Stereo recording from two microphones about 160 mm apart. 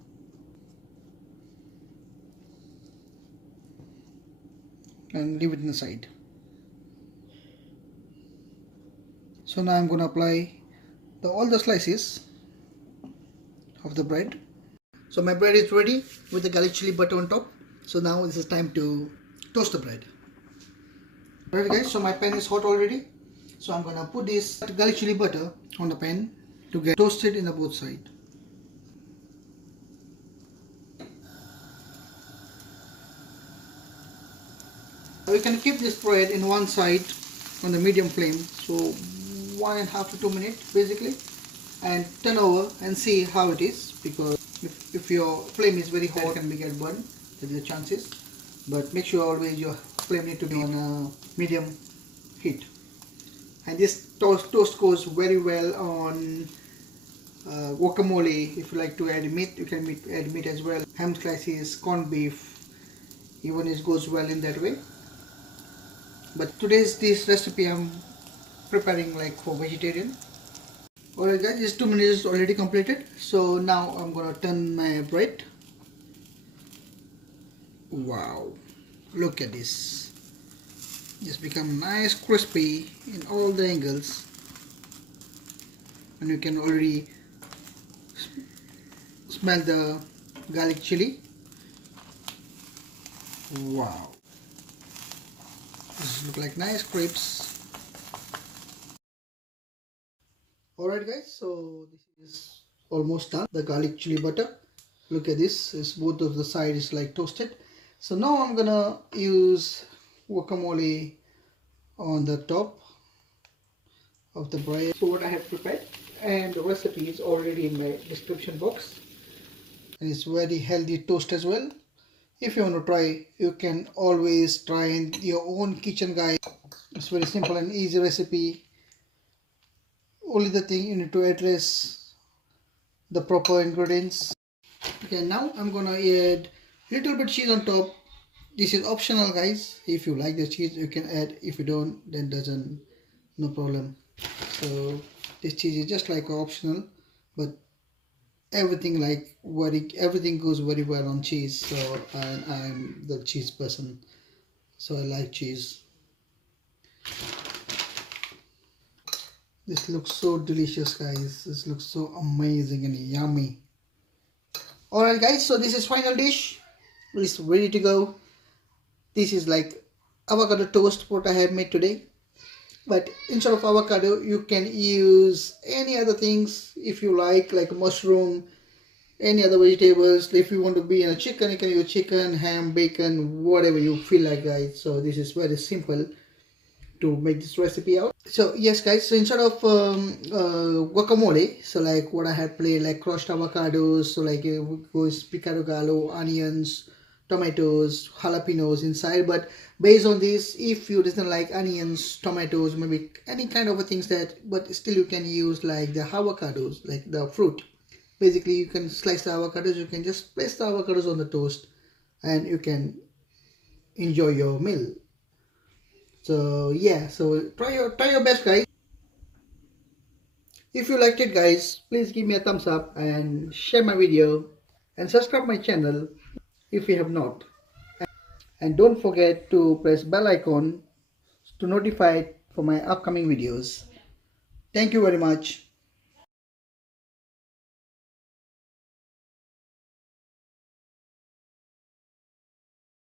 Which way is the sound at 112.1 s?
35° right (ahead or behind).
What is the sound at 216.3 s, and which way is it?
Speech, 20° right (ahead or behind).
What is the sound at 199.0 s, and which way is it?
Speech, 20° right (ahead or behind).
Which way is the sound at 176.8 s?
25° right (ahead or behind).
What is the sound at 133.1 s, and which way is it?
Speech, 25° right (ahead or behind).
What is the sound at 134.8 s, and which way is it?
Speech, 35° right (ahead or behind).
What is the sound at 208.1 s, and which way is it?
Speech, 15° right (ahead or behind).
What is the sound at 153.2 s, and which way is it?
Speech, 35° right (ahead or behind).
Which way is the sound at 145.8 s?
40° right (ahead or behind).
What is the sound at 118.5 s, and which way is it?
Speech, 40° right (ahead or behind).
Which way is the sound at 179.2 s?
25° right (ahead or behind).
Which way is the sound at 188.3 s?
20° right (ahead or behind).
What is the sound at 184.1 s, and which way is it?
Speech, 25° right (ahead or behind).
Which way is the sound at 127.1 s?
25° right (ahead or behind).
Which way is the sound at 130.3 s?
30° right (ahead or behind).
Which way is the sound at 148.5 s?
35° right (ahead or behind).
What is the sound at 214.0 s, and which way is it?
Speech, 20° right (ahead or behind).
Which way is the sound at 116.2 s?
35° right (ahead or behind).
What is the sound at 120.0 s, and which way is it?
Speech, 30° right (ahead or behind).